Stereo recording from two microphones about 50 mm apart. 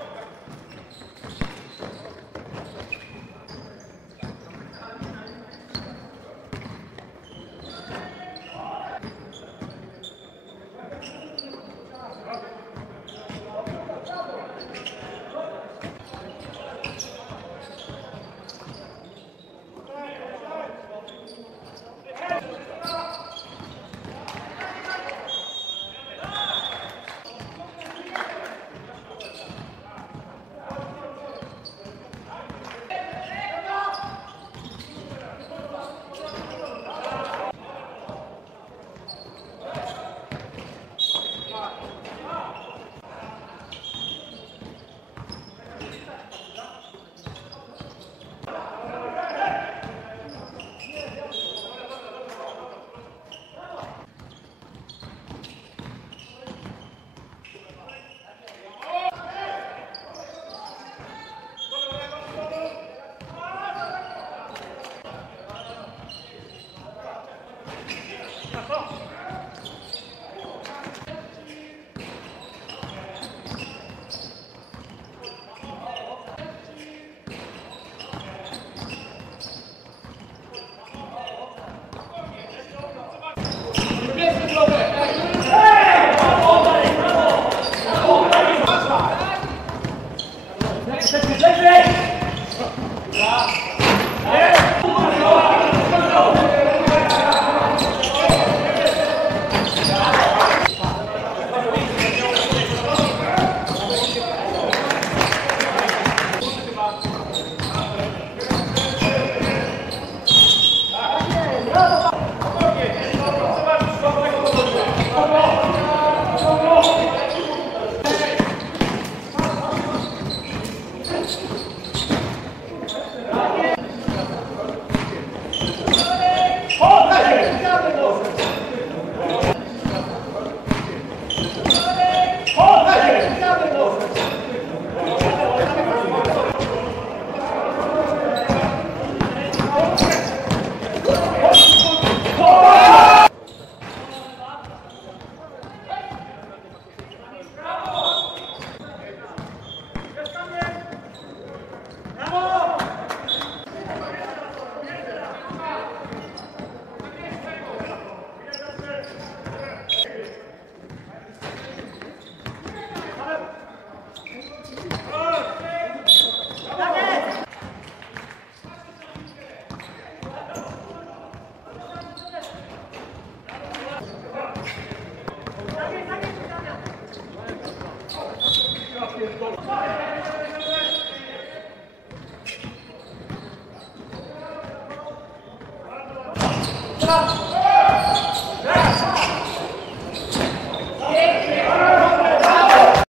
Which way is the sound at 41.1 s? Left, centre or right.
Centre.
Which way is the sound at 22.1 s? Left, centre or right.
Centre.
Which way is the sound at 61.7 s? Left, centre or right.
Right.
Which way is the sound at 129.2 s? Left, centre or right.
Centre.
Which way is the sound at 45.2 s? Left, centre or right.
Right.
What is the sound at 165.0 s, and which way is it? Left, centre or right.
Basketball bounce, right.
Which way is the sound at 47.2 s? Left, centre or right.
Right.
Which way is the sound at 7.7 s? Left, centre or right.
Right.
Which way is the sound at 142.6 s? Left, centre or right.
Right.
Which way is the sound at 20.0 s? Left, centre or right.
Centre.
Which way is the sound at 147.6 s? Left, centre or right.
Centre.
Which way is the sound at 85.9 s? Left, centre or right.
Centre.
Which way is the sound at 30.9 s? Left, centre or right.
Right.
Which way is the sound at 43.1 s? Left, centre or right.
Centre.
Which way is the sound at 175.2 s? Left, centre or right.
Right.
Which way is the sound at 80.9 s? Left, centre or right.
Centre.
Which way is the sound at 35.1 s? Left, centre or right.
Centre.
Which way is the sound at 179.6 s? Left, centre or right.
Right.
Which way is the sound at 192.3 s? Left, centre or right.
Centre.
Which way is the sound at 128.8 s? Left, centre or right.
Centre.